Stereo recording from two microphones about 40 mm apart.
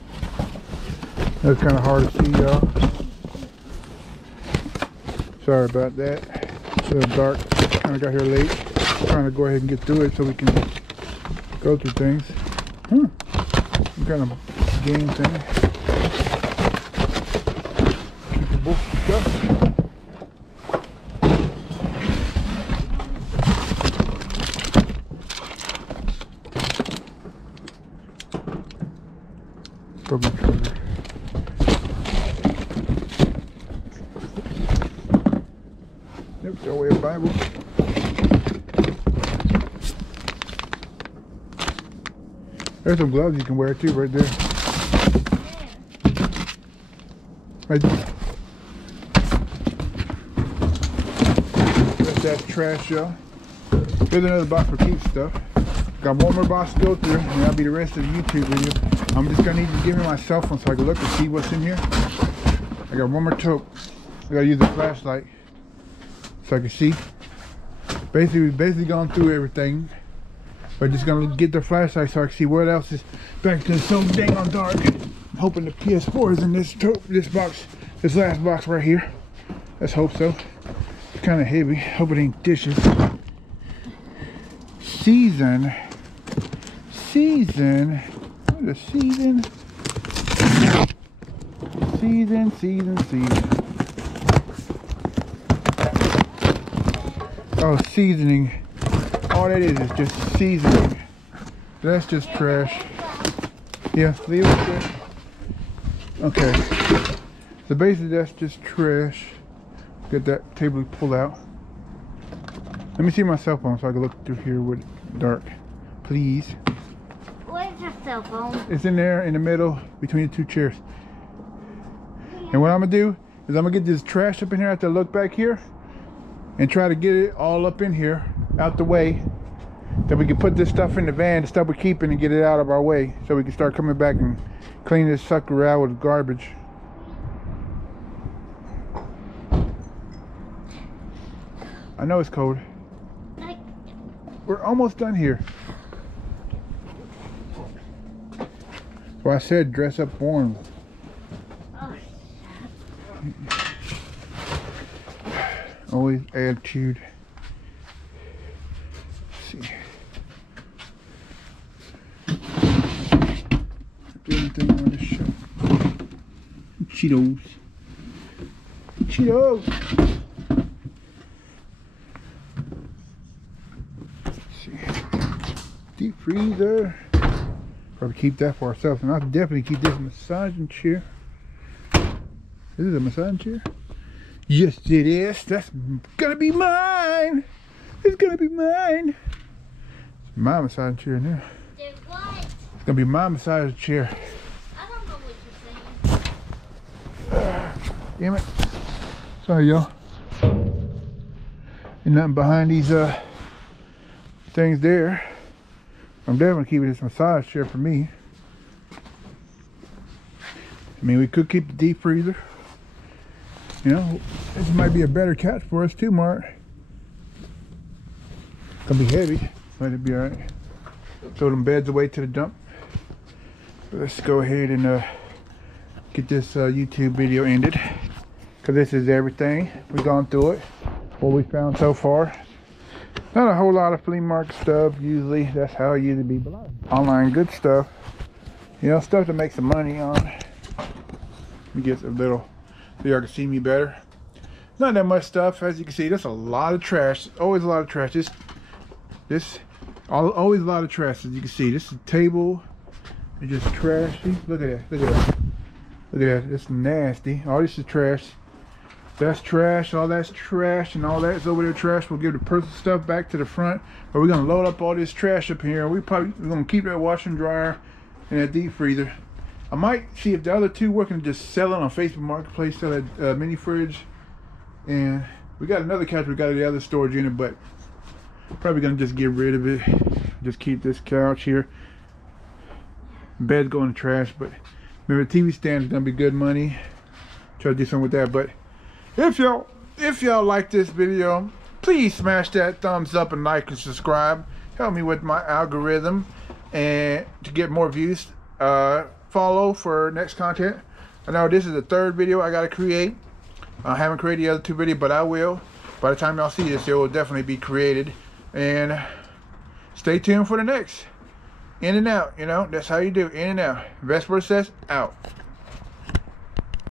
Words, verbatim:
That's kind of hard to see, y'all. Sorry about that. It's a little dark. Kind of got here late. Trying to go ahead and get through it so we can go through things. Huh. Some kind of game thing. Keep the book stuff. Broken trigger. Yep, throw away a Bible. There's some gloves you can wear too, right there. Right there. That's that trash, y'all. Here's another box for keep stuff. Got one more box to go through, and that'll be the rest of the YouTube video. I'm just gonna need you to give me my cell phone so I can look and see what's in here. I got one more tote. I gotta use the flashlight so I can see. Basically, we've basically gone through everything. But just gonna get the flashlight so I can see what else is back to so dang on dark. I'm hoping the P S four is in this tote, this box, this last box right here. Let's hope so. It's kind of heavy. Hope it ain't dishes. Season. Season. What is season? Season, season, season. Oh, seasoning. All that is is just seasoning. That's just trash. Yeah, leave it there. Okay. So basically that's just trash. Get that table pulled out. Let me see my cell phone so I can look through here with dark. Please. Where's your cell phone? It's in there in the middle between the two chairs. And what I'm gonna do is I'm gonna get this trash up in here. I have to look back here and try to get it all up in here, out the way, that we can put this stuff in the van, the stuff we're keeping, and get it out of our way so we can start coming back and clean this sucker out with garbage. I know it's cold. We're almost done here. So I said dress up warm. Always attitude. Let's see. Anything on this shelf? Cheetos. Cheetos. Let's see. Deep freezer. Probably keep that for ourselves, and I'll definitely keep this massaging chair. Is it a massaging chair? Yes, it is. That's gonna be mine. It's gonna be mine. It's my massaging chair now. They're what? It's gonna be my massaging chair. I don't know what you're saying. Uh, damn it. Sorry, y'all. Ain't nothing behind these uh things there. I'm definitely keeping this massage chair for me. I mean, we could keep the deep freezer. You know, this might be a better couch for us too, Mark. It's gonna be heavy, but it'll be all right. Throw them beds away to the dump. Let's go ahead and uh, get this uh, YouTube video ended, because this is everything. We've gone through it, what we found so far. Not a whole lot of flea market stuff. Usually, that's how it usually be. But a lot of online good stuff. You know, stuff to make some money on. Let me get a little so y'all can see me better. Not that much stuff, as you can see. There's a lot of trash. Always a lot of trash. This, this, always a lot of trash. As you can see, this is a table. It's just trashy. Look at that. Look at that. Look at that. It's nasty. All this is trash. That's trash, all that's trash, and all that's over there trash. We'll give the personal stuff back to the front, but we're gonna load up all this trash up here. We probably we're gonna keep that washer and dryer and that deep freezer. I might see if the other two working, just sell it on Facebook Marketplace, sell that uh, mini fridge, and we got another couch. We got the other storage unit, but probably gonna just get rid of it. Just keep this couch here. Bed's going to trash, but remember, the T V stand is gonna be good money. Try to do something with that, but. If y'all if y'all like this video, please smash that thumbs up and like and subscribe. Help me with my algorithm and to get more views. Uh, follow for next content. I know this is the third video I gotta create. I haven't created the other two videos, but I will. By the time y'all see this, it will definitely be created. And stay tuned for the next. In and out, you know, that's how you do. In and out. Vesper says out.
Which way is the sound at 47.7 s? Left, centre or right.
Right.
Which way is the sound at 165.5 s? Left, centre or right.
Centre.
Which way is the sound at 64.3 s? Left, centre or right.
Centre.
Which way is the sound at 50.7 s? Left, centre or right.
Centre.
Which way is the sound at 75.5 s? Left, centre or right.
Right.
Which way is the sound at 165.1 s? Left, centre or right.
Right.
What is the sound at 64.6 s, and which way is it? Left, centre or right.
Speech, right.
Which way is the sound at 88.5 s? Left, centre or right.
Centre.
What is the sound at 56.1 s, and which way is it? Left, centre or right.
Speech, right.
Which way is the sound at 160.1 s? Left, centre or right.
Centre.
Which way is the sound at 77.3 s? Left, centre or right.
Centre.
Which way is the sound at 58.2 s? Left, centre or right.
Centre.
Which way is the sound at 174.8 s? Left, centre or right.
Right.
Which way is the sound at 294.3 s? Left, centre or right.
Right.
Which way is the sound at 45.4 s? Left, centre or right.
Right.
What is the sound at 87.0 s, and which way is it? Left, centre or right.
Speech, right.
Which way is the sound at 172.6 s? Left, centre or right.
Right.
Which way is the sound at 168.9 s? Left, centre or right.
Right.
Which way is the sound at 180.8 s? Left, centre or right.
Right.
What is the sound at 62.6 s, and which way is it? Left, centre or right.
Artillery fire, right.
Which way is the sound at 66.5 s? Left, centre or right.
Right.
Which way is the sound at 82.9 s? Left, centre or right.
Centre.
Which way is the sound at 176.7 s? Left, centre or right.
Centre.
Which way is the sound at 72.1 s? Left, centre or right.
Right.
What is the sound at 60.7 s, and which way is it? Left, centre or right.
Speech, centre.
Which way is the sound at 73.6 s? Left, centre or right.
Centre.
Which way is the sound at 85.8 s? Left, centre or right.
Centre.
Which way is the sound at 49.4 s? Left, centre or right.
Right.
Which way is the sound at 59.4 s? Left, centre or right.
Right.